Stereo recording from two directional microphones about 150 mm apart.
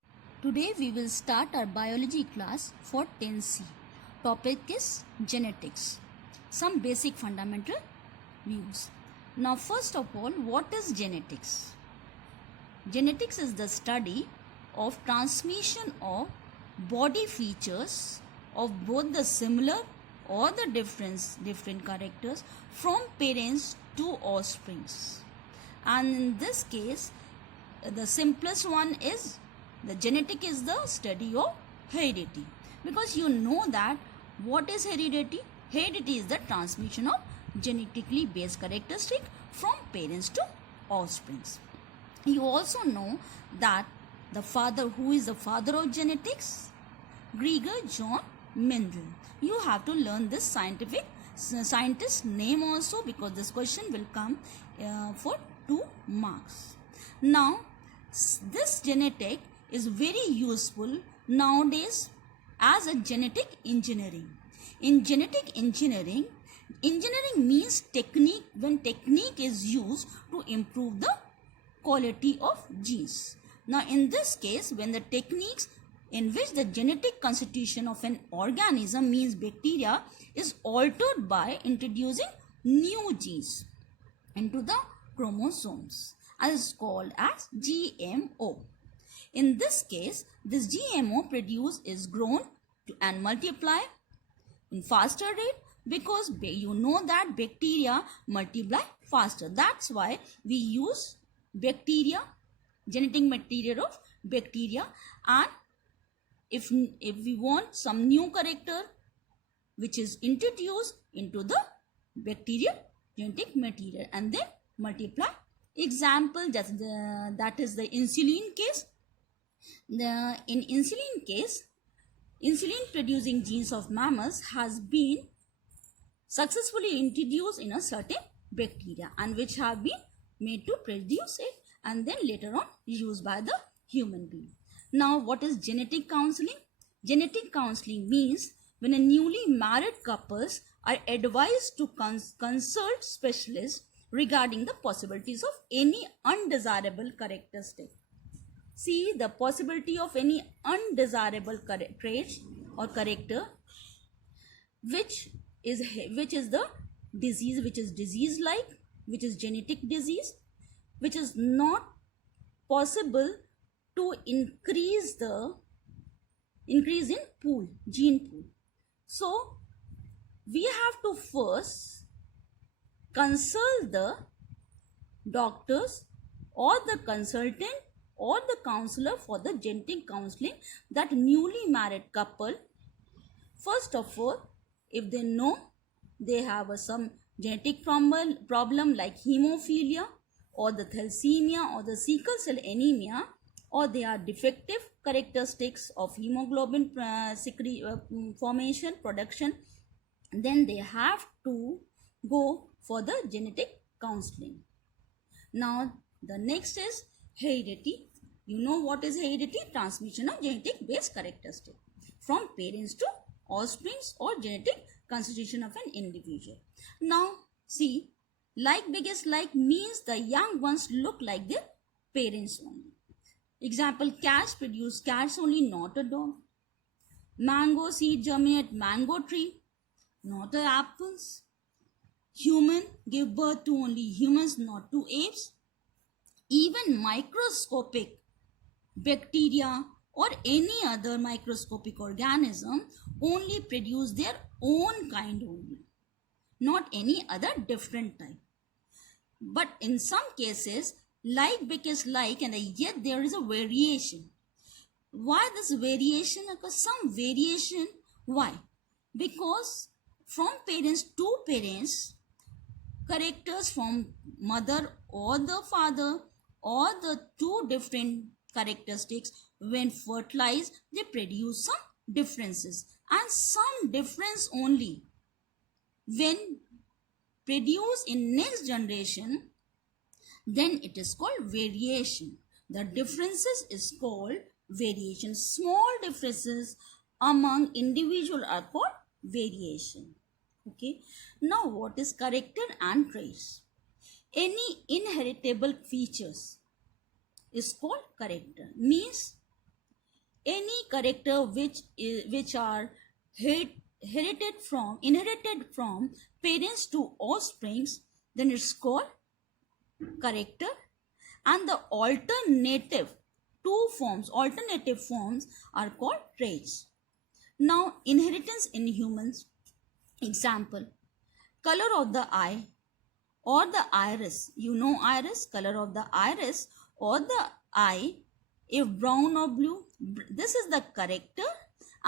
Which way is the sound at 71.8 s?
65° left (ahead or behind).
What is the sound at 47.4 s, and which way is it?
A woman's voice, 60° left (ahead or behind).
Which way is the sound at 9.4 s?
60° left (ahead or behind).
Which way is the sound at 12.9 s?
60° left (ahead or behind).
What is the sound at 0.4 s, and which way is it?
A woman's voice, 70° left (ahead or behind).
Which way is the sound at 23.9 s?
55° left (ahead or behind).